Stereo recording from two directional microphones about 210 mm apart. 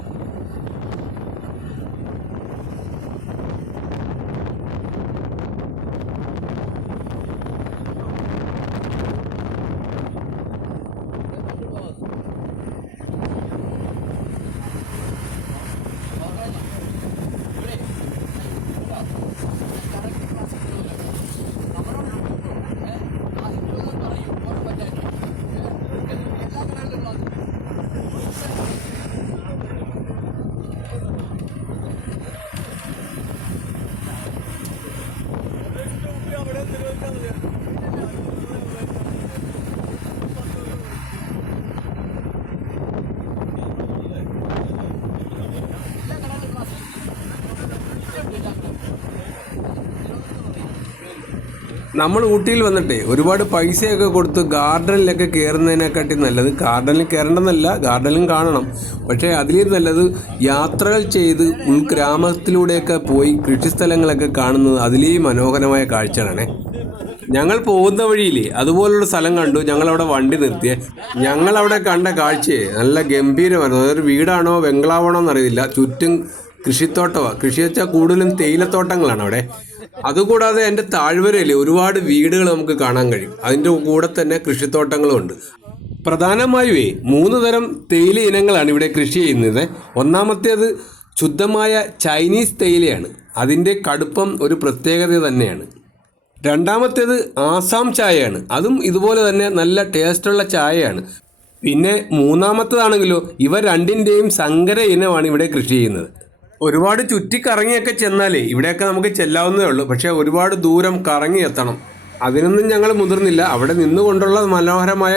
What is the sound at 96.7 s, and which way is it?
Speech, centre (ahead or behind).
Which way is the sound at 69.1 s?
5° left (ahead or behind).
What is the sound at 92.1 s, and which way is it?
A man's voice, 5° left (ahead or behind).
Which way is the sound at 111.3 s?
5° left (ahead or behind).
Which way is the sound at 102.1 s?
5° left (ahead or behind).